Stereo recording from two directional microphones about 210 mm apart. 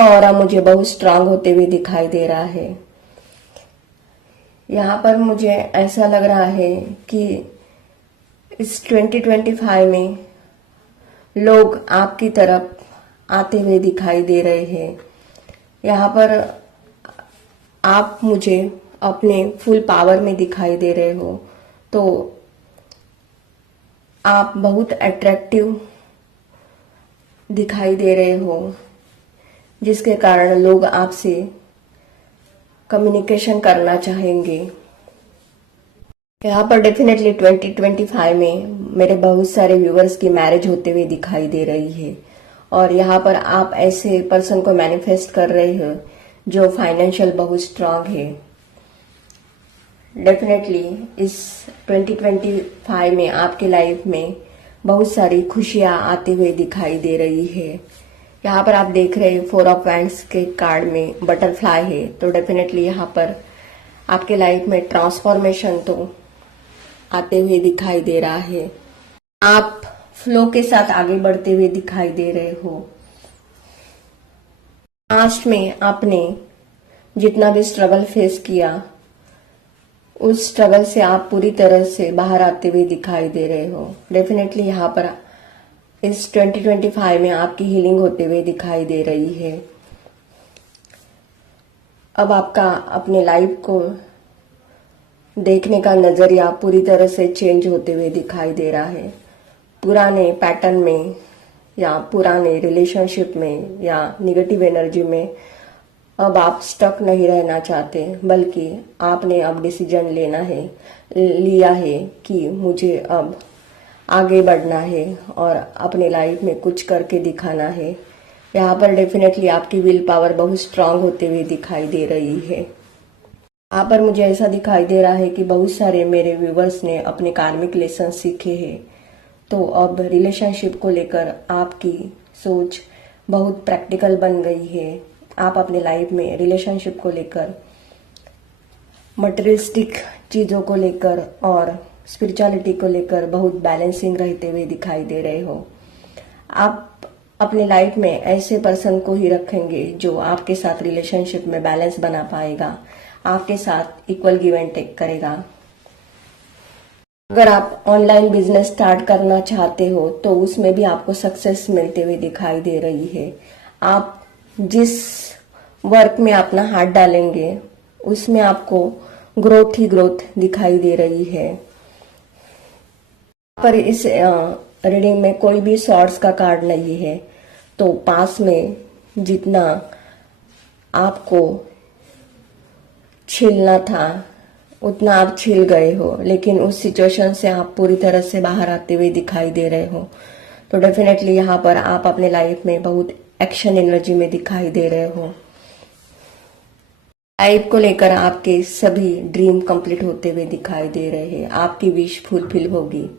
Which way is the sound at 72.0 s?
45° right (ahead or behind).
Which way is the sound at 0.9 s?
40° right (ahead or behind).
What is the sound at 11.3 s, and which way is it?
Speech, 45° right (ahead or behind).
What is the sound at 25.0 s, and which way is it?
A woman's voice, 40° right (ahead or behind).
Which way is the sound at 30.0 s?
45° right (ahead or behind).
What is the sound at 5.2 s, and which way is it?
Speech, 45° right (ahead or behind).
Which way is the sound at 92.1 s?
40° right (ahead or behind).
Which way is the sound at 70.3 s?
45° right (ahead or behind).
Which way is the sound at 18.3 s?
35° right (ahead or behind).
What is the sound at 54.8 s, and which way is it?
Speech, 45° right (ahead or behind).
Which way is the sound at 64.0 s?
40° right (ahead or behind).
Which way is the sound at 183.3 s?
40° right (ahead or behind).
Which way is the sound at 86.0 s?
40° right (ahead or behind).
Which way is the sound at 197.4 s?
40° right (ahead or behind).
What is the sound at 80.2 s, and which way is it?
A woman's voice, 40° right (ahead or behind).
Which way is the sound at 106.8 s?
40° right (ahead or behind).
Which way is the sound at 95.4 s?
40° right (ahead or behind).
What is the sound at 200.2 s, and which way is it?
Speech, 40° right (ahead or behind).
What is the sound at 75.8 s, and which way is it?
A woman's voice, 45° right (ahead or behind).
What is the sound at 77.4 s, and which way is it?
A woman's voice, 40° right (ahead or behind).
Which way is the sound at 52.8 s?
40° right (ahead or behind).